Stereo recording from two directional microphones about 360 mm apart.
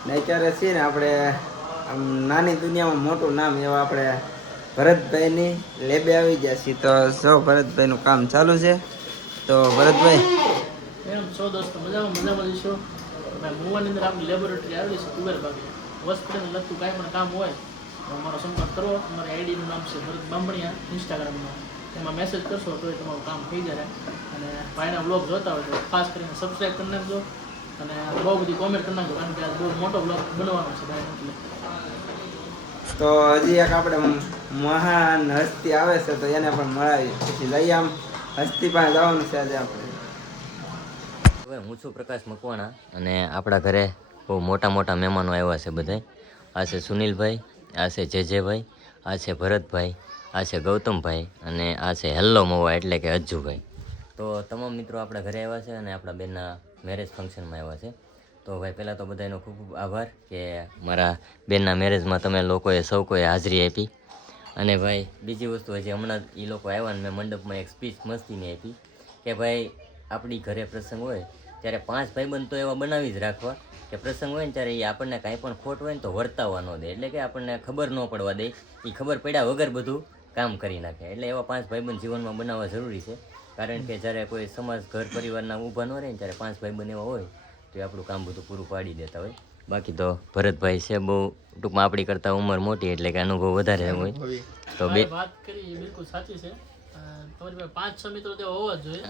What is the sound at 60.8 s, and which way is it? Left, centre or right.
Speech, centre.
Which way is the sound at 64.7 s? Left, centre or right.
Right.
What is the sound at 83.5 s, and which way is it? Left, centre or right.
Speech, centre.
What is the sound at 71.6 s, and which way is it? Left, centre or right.
Speech, centre.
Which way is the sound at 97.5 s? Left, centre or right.
Centre.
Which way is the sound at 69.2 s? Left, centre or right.
Centre.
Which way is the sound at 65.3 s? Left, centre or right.
Centre.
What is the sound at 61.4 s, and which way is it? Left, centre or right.
Speech, centre.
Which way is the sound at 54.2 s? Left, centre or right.
Centre.